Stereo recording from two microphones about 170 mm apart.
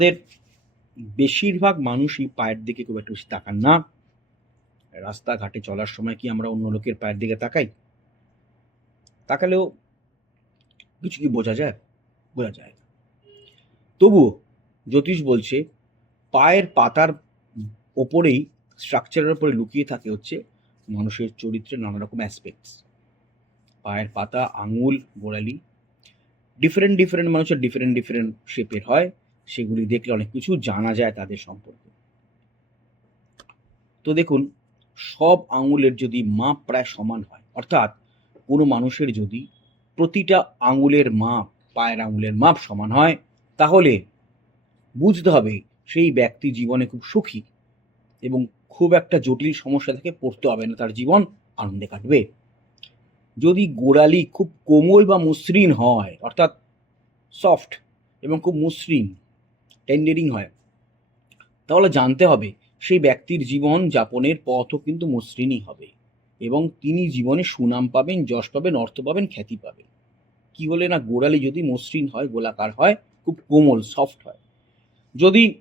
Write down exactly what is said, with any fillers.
বেশিরভাগ মানুষই পায়ের দিকে খুব একটু বেশি তাকান না। রাস্তাঘাটে চলার সময় কি আমরা অন্য লোকের পায়ের দিকে তাকাই? তাকালেও কিছু কি বোঝা যায়? বোঝা যায় না। তবুও জ্যোতিষ বলছে পায়ের পাতার ওপরেই, স্ট্রাকচারের ওপরে লুকিয়ে থাকে হচ্ছে মানুষের চরিত্রের নানা রকম অ্যাসপেক্টস। পায়ের পাতা, আঙুল, গোড়ালি ডিফারেন্ট ডিফারেন্ট মানুষের ডিফারেন্ট ডিফারেন্ট শেপের হয়। সেগুলি দেখলে অনেক কিছু জানা যায় তাদের সম্পর্কে। তো দেখুন, সব আঙুলের যদি মাপ প্রায় সমান হয়, অর্থাৎ কোনো মানুষের যদি প্রতিটা আঙুলের মাপ, পায়ের আঙুলের মাপ সমান হয়, তাহলে বুঝতে হবে সেই ব্যক্তি জীবনে খুব সুখী এবং খুব একটা জটিল সমস্যা থেকে পড়তে হবে না, তার জীবন আনন্দে কাটবে। যদি গোড়ালি খুব কোমল বা মসৃণ হয়, অর্থাৎ সফট এবং খুব মসৃণ টেন্ডারিং হয়, তাহলে জানতে হবে সেই ব্যক্তির জীবন যাপনের পথও কিন্তু মসৃণই হবে এবং তিনি জীবনে সুনাম পাবেন, যশ পাবেন, অর্থ পাবেন, খ্যাতি পাবেন। কি হলে না, গোড়ালি যদি মসৃণ হয়, গোলাকার হয়, খুব কোমল সফট হয়। যদি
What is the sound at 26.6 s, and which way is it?
Speech, 40° right (ahead or behind).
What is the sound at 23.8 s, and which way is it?
Speech, 40° right (ahead or behind).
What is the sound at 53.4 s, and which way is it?
Speech, 35° right (ahead or behind).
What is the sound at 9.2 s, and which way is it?
Speech, 40° right (ahead or behind).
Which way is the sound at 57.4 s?
35° right (ahead or behind).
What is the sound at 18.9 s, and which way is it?
Speech, 40° right (ahead or behind).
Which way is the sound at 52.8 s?
90° right.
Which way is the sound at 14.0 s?
35° right (ahead or behind).